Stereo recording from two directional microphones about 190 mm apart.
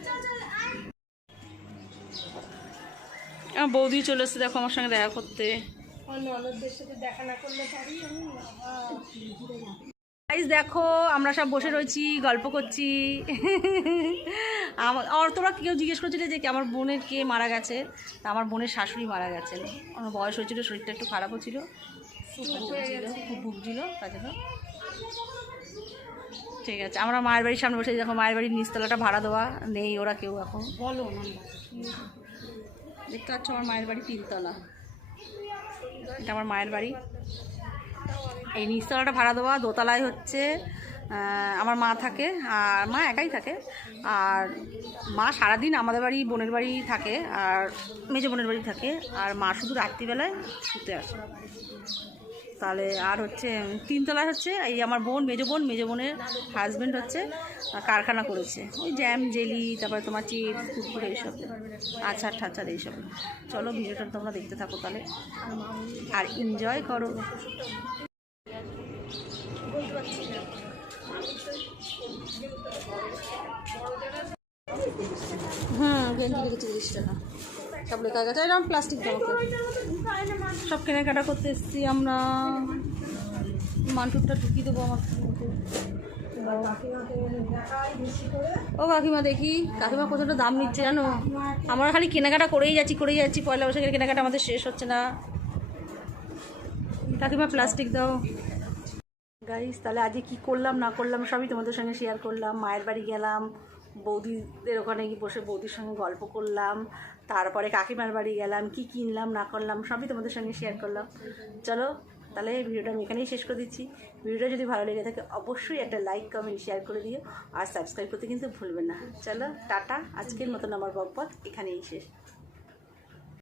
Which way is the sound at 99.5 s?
10° right (ahead or behind).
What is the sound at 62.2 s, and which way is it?
A woman's voice, 10° right (ahead or behind).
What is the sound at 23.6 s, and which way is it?
A woman's voice, 5° right (ahead or behind).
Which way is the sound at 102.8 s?
10° right (ahead or behind).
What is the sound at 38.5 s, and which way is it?
A woman's voice, 10° right (ahead or behind).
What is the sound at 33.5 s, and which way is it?
A woman's voice, 40° left (ahead or behind).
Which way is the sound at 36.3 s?
5° right (ahead or behind).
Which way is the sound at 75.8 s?
15° left (ahead or behind).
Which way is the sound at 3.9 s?
Centre (ahead or behind).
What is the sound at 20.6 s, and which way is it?
A woman's voice, 5° right (ahead or behind).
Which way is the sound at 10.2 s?
10° right (ahead or behind).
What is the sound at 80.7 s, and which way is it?
A woman's voice, 5° left (ahead or behind).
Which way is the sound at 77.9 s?
20° left (ahead or behind).